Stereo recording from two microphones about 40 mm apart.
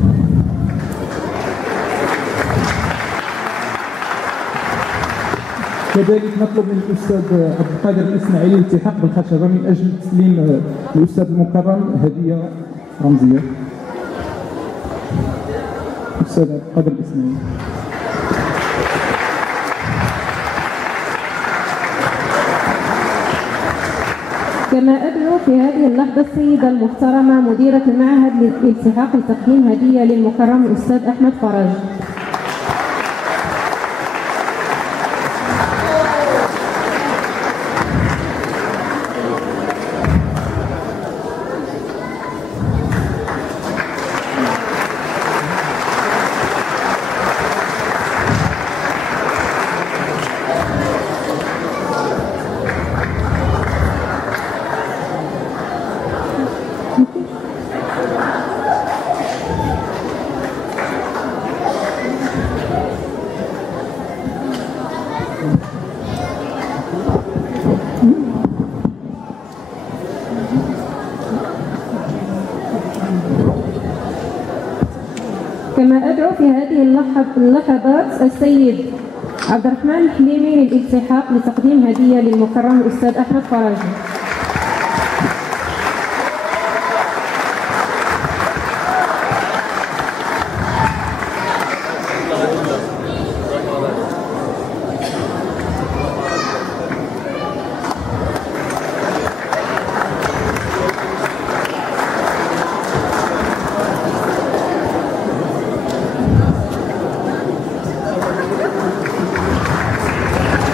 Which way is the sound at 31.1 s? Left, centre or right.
Right.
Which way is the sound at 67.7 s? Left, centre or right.
Right.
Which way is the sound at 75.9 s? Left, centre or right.
Right.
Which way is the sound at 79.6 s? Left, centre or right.
Right.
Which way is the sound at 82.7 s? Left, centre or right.
Centre.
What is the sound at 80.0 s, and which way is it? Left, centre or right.
A woman's voice, centre.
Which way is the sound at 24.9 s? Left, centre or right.
Right.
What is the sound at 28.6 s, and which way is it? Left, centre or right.
A woman's voice, centre.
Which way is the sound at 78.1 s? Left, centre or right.
Centre.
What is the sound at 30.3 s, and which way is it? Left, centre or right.
A woman's voice, right.